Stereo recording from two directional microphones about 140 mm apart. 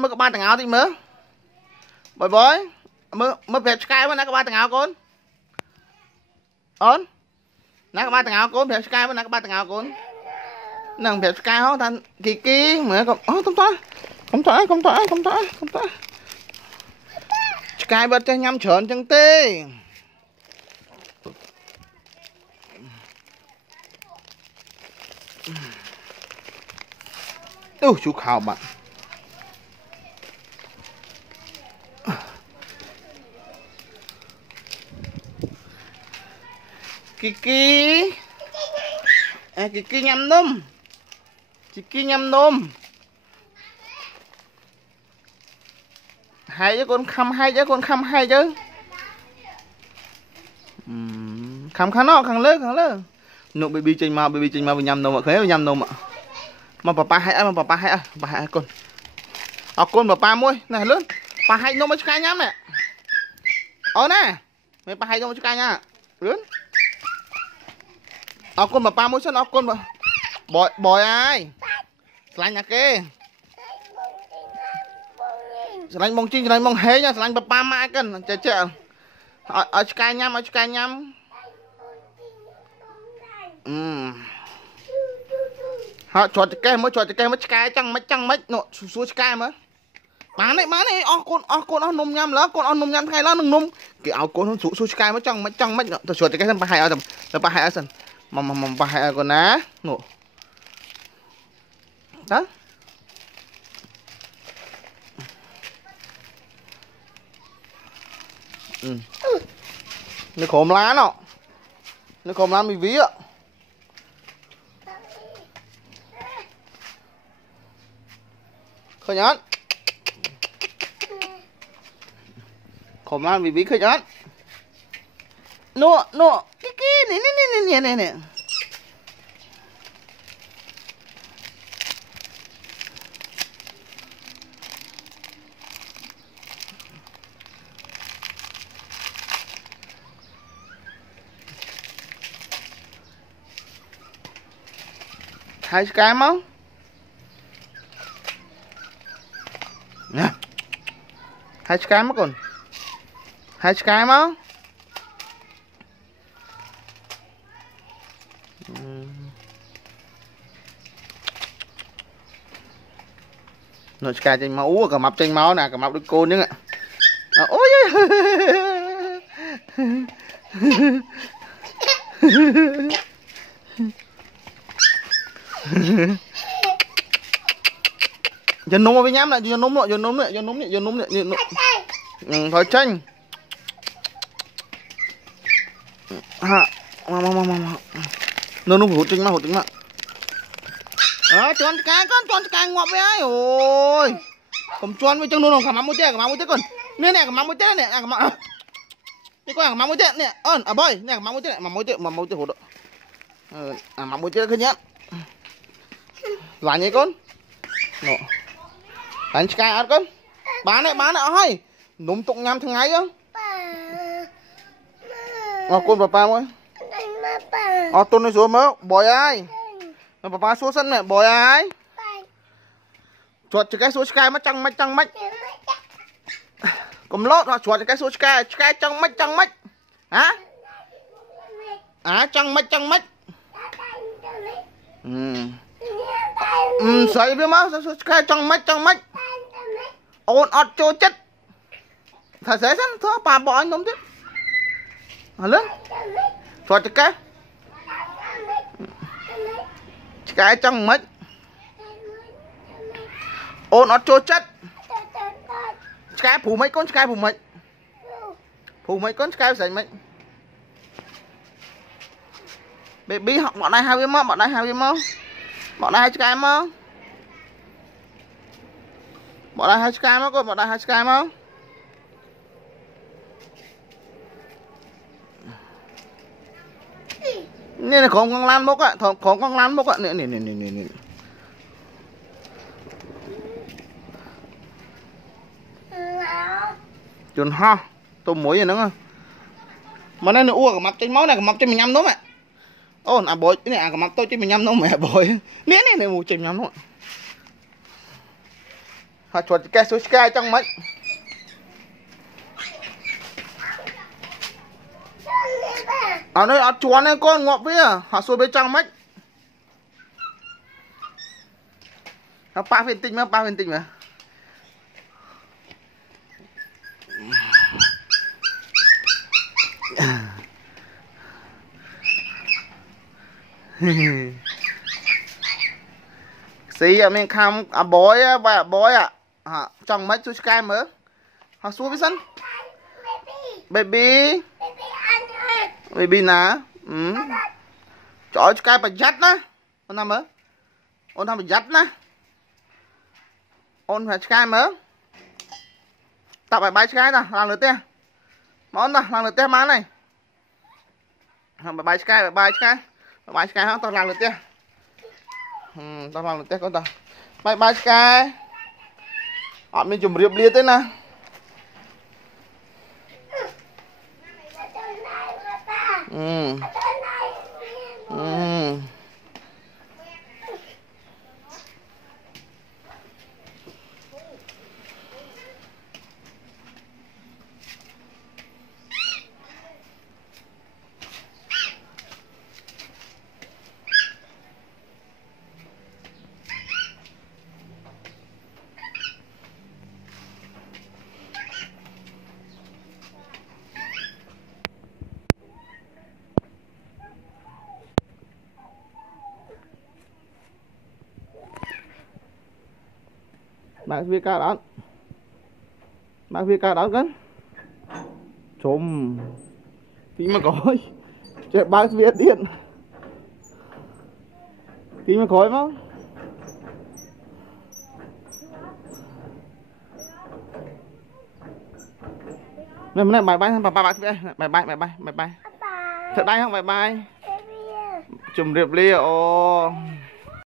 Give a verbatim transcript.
mới các bạn thằng áo thì mớ bởi bói mới mới về sky mà nãy các bạn thằng áo con ổn nãy các bạn thằng áo con về sky mà nãy các bạn thằng áo con nàng về sky hóa thành kỳ kỳ mới không không không phải không phải không phải không phải không phải sky bật cho nhắm trơn chân tê ui chú khảo bạn Kiki à, Kiki nhâm nôm Kiki nhâm nôm hay chứ con khăm hay chứ con khăm hay chứ uhm, khăm khăn nó khăn lớn khăn lớn nụ baby trình mà baby trình mà bị nhâm nôm ạ khế nhâm nôm ạ mà papa hay à mà papa hay à papa hay con à con papa môi này lớn papa hay nôm cho cái nhắm nè ơ nè mấy papa hay nôm cho cái nha lớn à con papa môi sân à con bòi bòi ai lạnh nhà kê lạnh mong chinh lạnh mong hế nha lạnh papa mai cân chờ chờ ở ở cái nhắm ở cái nhắm ừm họ chọn cái mới chọn cái mới cái chăng mấy chăng mấy nọ xuống cái mới bán đấy bán đấy ô con ô con nó nôm nhâm lắm con nó nôm nhâm hay nó nung nung cái áo con nó xuống xuống cái mới chăng mấy chăng mấy nọ tôi chọn cái sân ba hai ở tầm ba hai ở sân mà mà mà ba hai ở con ná nọ đó ừ nó khom lá nọ nó khom lá mì ví ạ khơi nhát khom lá mì ví khơi nhát nọ nọ cái cái này này này này này hai cái máu nè hai cái máu còn hai cái máu nó cái trên máu cả mập trên máu nè cả mập đứa côn nữa ạ ôi giờ nôm với nhám lại giờ nôm lại giờ nôm lại giờ nôm lại giờ nôm lại giờ nôm ừ, thôi chanh ha mà mà mà mà nó nó hụt trinh mà hụt trinh mà à chọn cái con chọn cái ngọt với ai ôi không chọn với trong nôm cả má mũi tê cả má mũi tê con nè nè cả má mũi tê nè cả má cái con cả má mũi tê nè ơn à boy nè cả má mũi tê mà mũi tê mà mũi tê hụt ờ à má mũi tê cái nhá là như con nọ đánh sky ăn con bán này bán này ơi núm tụng nhâm thằng ấy không à con papa ơi à tôi nói số mới bòi ai papa số sân này bòi ai chuột cho cái số sky mất trăng mất trăng mất cầm lót hoặc chuột cho cái số sky sky trăng mất trăng mất hả à trăng mất trăng mất ừ ừ sấy với má số sky trăng mất trăng mất ôn ọt trôi chết thật sẽ sẵn thôi bà bỏ anh đúng chứ hả lớn chuột cho cái cái trong mất ôn nó trôi chất cái phủ mấy con cái phủ mấy phủ mấy con cái dành mấy baby học bọn này hai viên mơ bọn này hai viên mơ bọn này hai cái mơ bọn này hai cái mơ bọn này hai cái mơ nên là con con lan mốc ạ, con con lan mốc ạ, nè nè nè nè nè. Chuẩn ho, tôm muối gì nữa không? Mà đây nó uổng cái mặt trên máu này, cái mặt trên mình nhâm đúng không ạ? Ô, à bồi, cái này à cái mặt tôi trên mình nhâm đúng mẹ bồi. Nè nè này mù trên nhâm đúng không? Hạt chuột cái số sky trong mấy. Ở đây ở chuột này con ngọt với à, họ xôi bên trong mất. Nó ba phiên tinh mà, ba phiên tinh mà. Xí à mình khăm à bói á, bà bói ạ. À, trong mấy chú sky mới. Họ xôi với sân. Baby. Baby nè, ừ. Trời cái bà dắt đó. Ôn tham mơ. Ôn tham bà dắt đó. Ôn phải cái mơ. Tập bài bài cái nè, làm lượt tê. Món nè, làm lượt tê má này. Bài bài cái, bài bài cái. Bài bài cái không, tao làm lượt tê. Ừ, tao làm lượt tê con tao. Bài bài cái. Họ mình chùm riêng lia thế nè. Ừ. Ừ. Bác vi ca đó. Bác vi ca đó cấn. Chôm. Tí mà có. Chạy bác Việt điện. Tí mà khói mà. Này này bye bye bye bye bye bye bye bye bye bye. Thật đây không bye bye. Chùm riệp lia ô.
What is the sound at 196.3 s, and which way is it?
Speech, 25° right (ahead or behind).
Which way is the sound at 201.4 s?
45° right (ahead or behind).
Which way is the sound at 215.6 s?
15° right (ahead or behind).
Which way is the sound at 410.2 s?
60° right (ahead or behind).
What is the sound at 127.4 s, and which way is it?
Speech, 15° right (ahead or behind).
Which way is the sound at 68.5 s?
15° right (ahead or behind).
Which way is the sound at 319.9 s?
25° right (ahead or behind).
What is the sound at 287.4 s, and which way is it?
Speech, 20° right (ahead or behind).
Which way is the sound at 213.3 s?
45° right (ahead or behind).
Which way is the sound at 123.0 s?
15° right (ahead or behind).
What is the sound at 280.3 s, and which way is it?
Speech, 30° right (ahead or behind).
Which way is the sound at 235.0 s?
10° right (ahead or behind).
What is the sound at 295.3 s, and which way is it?
A woman's voice, 40° right (ahead or behind).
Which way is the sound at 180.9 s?
20° right (ahead or behind).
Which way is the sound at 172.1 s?
20° right (ahead or behind).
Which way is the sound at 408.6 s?
20° right (ahead or behind).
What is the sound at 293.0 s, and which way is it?
A woman's voice, 35° right (ahead or behind).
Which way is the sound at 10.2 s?
40° right (ahead or behind).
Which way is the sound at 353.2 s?
10° right (ahead or behind).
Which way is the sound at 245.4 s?
20° right (ahead or behind).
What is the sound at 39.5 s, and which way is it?
Speech, 25° right (ahead or behind).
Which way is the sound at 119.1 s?
5° right (ahead or behind).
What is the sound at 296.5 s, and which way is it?
Speech, 15° right (ahead or behind).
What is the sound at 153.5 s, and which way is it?
Speech, 15° right (ahead or behind).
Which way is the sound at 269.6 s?
25° right (ahead or behind).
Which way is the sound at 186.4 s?
5° right (ahead or behind).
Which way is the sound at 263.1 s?
15° right (ahead or behind).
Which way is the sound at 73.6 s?
65° right (ahead or behind).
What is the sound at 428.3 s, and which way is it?
Speech, 35° right (ahead or behind).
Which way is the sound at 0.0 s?
5° right (ahead or behind).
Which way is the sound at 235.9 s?
30° right (ahead or behind).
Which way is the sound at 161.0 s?
10° right (ahead or behind).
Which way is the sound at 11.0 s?
10° right (ahead or behind).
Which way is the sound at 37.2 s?
15° right (ahead or behind).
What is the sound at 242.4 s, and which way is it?
Speech, 15° right (ahead or behind).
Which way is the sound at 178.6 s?
15° right (ahead or behind).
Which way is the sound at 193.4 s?
15° right (ahead or behind).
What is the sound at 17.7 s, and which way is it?
Speech, 10° right (ahead or behind).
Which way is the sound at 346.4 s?
15° right (ahead or behind).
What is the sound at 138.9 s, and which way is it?
Crumpling, 55° right (ahead or behind).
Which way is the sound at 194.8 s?
35° right (ahead or behind).